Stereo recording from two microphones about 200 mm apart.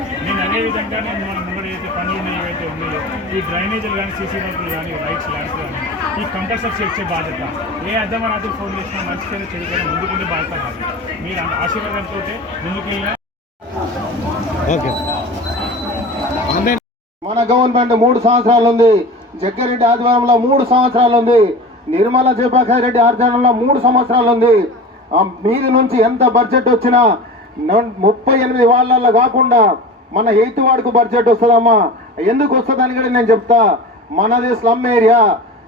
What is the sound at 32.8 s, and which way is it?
A man's voice, 50° right (ahead or behind).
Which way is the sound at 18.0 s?
30° right (ahead or behind).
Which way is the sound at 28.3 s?
30° right (ahead or behind).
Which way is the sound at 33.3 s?
35° right (ahead or behind).